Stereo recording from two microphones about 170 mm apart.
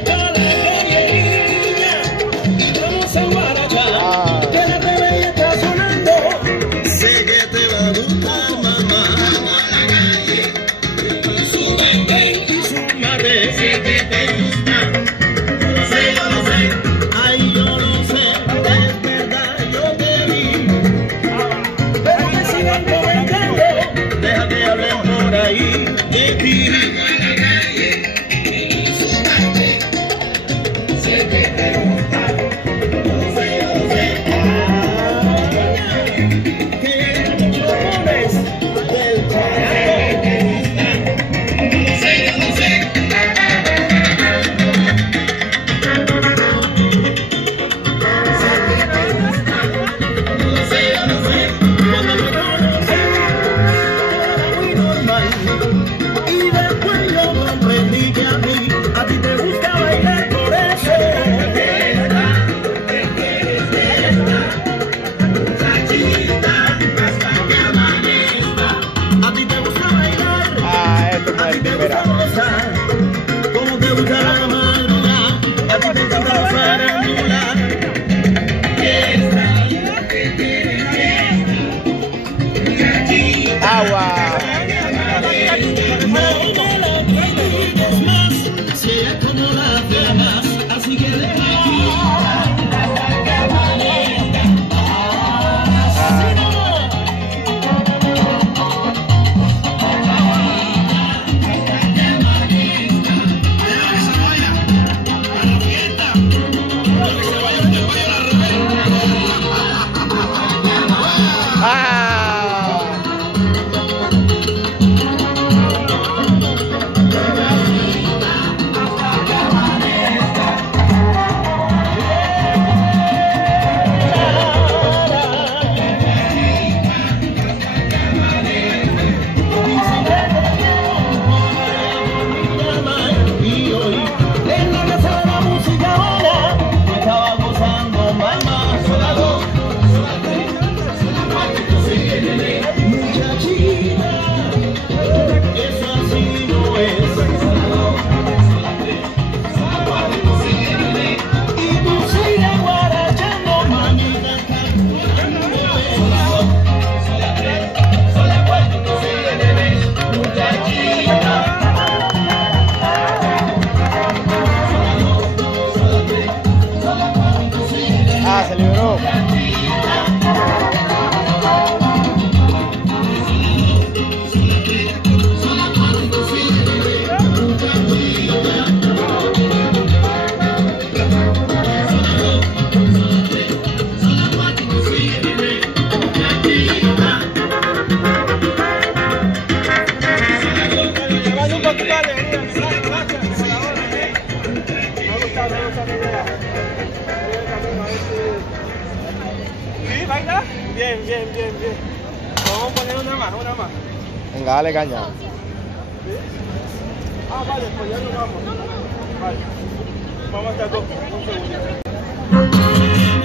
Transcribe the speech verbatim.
Bien, bien, bien, bien. Vamos a poner una más, una más. Venga, dale caña. ¿Sí? Ah, vale, pues ya nos vamos. Vale. Vamos a estar dos. Un segundo.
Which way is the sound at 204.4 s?
5° right (ahead or behind).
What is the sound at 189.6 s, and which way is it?
Music, centre (ahead or behind).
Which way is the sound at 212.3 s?
25° left (ahead or behind).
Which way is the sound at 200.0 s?
5° left (ahead or behind).